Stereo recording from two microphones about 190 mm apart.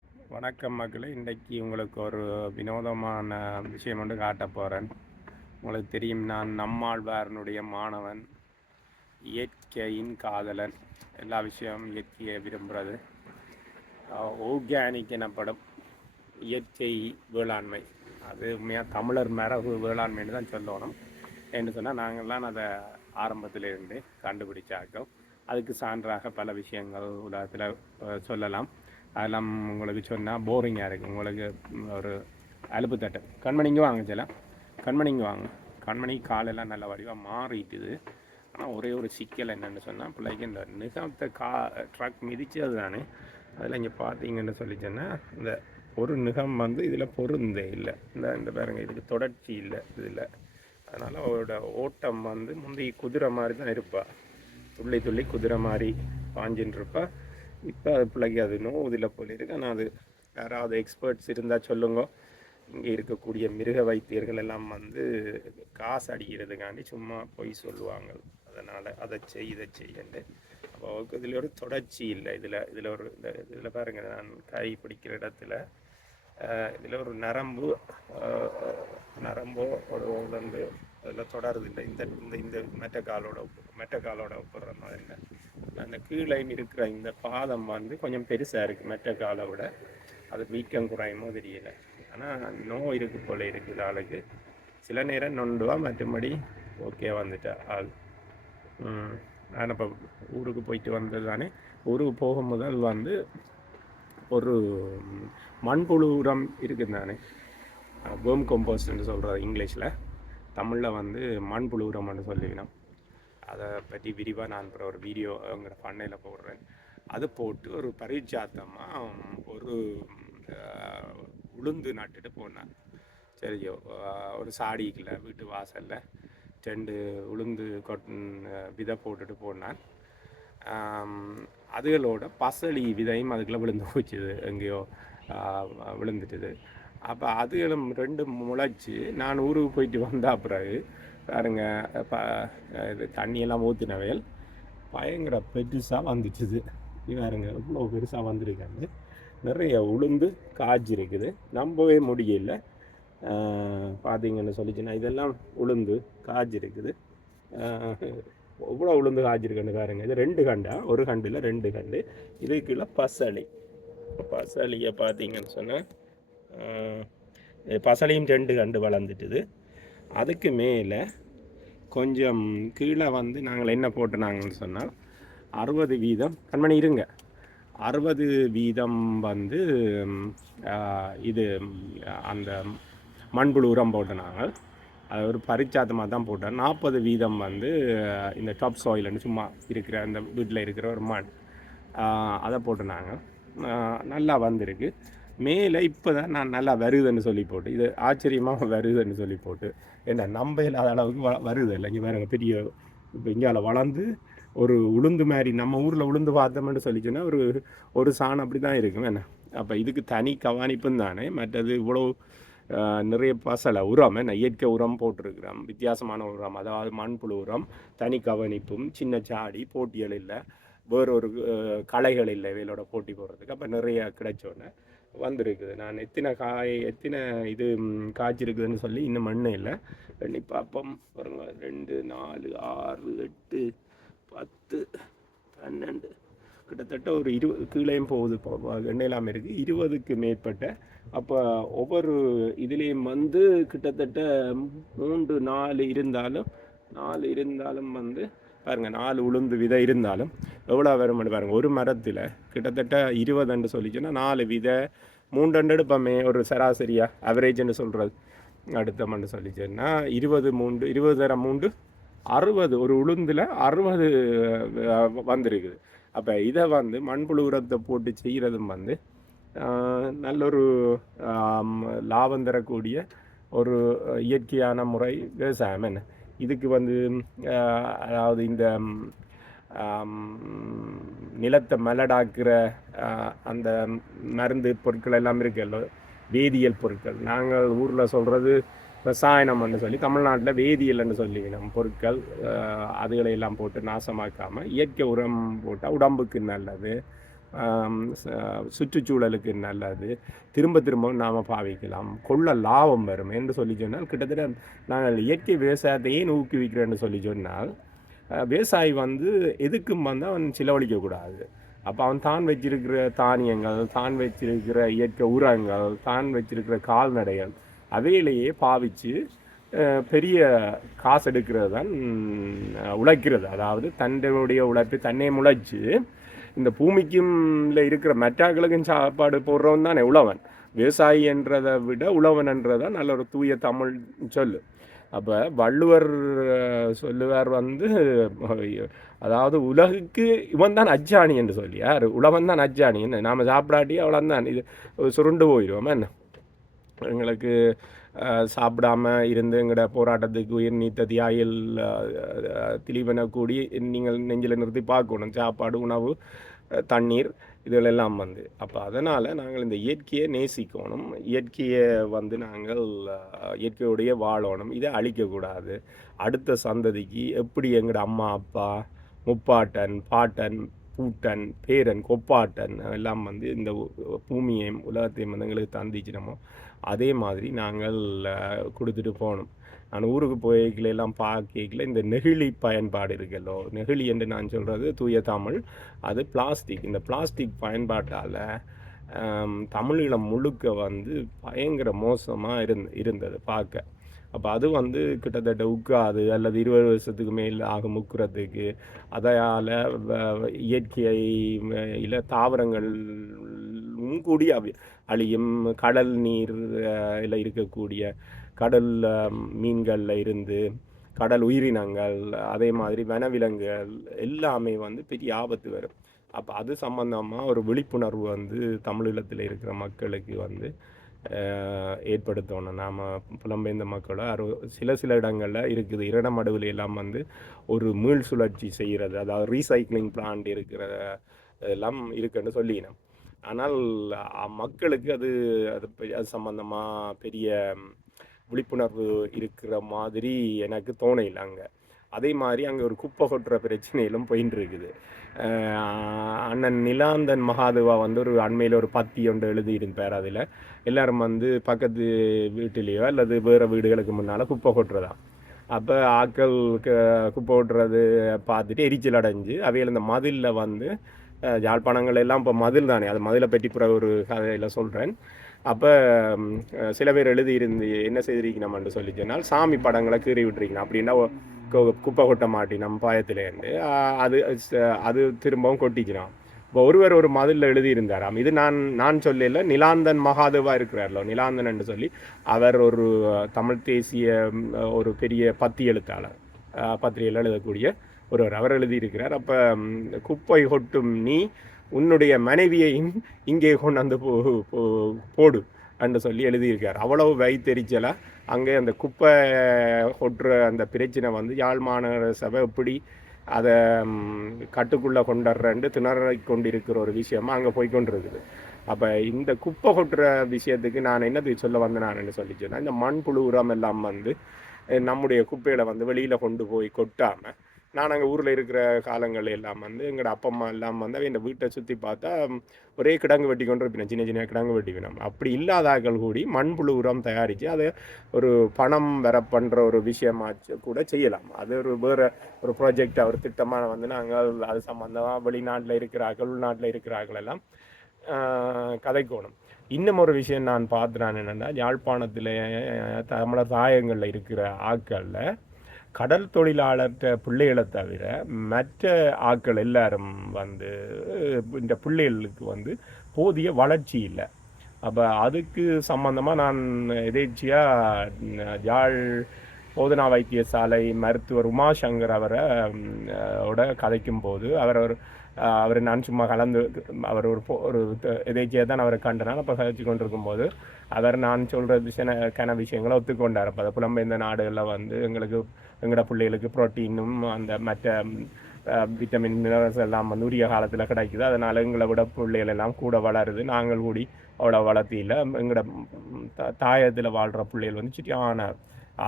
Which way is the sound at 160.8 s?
20° left (ahead or behind).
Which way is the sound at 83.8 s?
5° right (ahead or behind).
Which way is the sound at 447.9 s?
10° left (ahead or behind).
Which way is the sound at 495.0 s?
5° left (ahead or behind).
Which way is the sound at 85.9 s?
Centre (ahead or behind).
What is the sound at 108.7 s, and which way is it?
A man's voice, centre (ahead or behind).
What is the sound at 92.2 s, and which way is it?
Speech, 5° left (ahead or behind).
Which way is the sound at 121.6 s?
15° left (ahead or behind).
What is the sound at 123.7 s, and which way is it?
Speech, 15° left (ahead or behind).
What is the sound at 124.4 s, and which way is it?
Speech, 5° left (ahead or behind).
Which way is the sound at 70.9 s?
Centre (ahead or behind).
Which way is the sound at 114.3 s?
10° left (ahead or behind).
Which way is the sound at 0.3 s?
10° left (ahead or behind).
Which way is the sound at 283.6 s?
15° left (ahead or behind).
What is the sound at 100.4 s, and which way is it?
Speech, 15° left (ahead or behind).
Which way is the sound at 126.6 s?
5° left (ahead or behind).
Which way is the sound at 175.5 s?
10° right (ahead or behind).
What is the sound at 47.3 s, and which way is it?
Speech, 5° right (ahead or behind).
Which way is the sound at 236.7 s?
Centre (ahead or behind).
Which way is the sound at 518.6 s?
5° left (ahead or behind).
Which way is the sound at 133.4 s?
15° left (ahead or behind).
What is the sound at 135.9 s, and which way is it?
Speech, 5° left (ahead or behind).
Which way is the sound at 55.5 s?
5° left (ahead or behind).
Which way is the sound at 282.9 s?
5° left (ahead or behind).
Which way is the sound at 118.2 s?
5° left (ahead or behind).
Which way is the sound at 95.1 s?
5° left (ahead or behind).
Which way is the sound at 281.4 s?
10° left (ahead or behind).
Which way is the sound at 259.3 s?
Centre (ahead or behind).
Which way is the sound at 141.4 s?
10° left (ahead or behind).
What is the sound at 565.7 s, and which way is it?
Speech, 10° left (ahead or behind).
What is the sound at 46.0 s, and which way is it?
Speech, 10° left (ahead or behind).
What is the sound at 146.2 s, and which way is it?
Speech, 10° left (ahead or behind).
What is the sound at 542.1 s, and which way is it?
Speech, 5° left (ahead or behind).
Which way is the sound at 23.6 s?
10° left (ahead or behind).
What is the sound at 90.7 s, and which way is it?
Speech, 5° right (ahead or behind).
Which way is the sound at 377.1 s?
10° left (ahead or behind).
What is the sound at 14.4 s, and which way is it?
Speech, 15° left (ahead or behind).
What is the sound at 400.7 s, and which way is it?
Speech, 10° left (ahead or behind).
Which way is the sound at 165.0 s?
25° left (ahead or behind).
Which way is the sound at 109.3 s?
15° left (ahead or behind).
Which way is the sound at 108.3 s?
15° left (ahead or behind).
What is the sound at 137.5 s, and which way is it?
Speech, 15° left (ahead or behind).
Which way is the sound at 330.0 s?
10° left (ahead or behind).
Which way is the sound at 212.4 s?
10° left (ahead or behind).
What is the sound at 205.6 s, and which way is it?
Speech, 15° left (ahead or behind).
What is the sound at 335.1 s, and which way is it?
Speech, 10° left (ahead or behind).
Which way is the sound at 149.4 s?
30° left (ahead or behind).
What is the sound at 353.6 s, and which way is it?
Speech, 10° left (ahead or behind).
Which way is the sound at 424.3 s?
10° left (ahead or behind).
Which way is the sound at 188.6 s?
5° left (ahead or behind).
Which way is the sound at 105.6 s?
15° left (ahead or behind).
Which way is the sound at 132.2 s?
Centre (ahead or behind).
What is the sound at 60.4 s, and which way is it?
Speech, centre (ahead or behind).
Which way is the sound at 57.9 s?
Centre (ahead or behind).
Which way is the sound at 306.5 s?
10° left (ahead or behind).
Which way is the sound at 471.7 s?
10° left (ahead or behind).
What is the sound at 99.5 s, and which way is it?
Speech, 5° left (ahead or behind).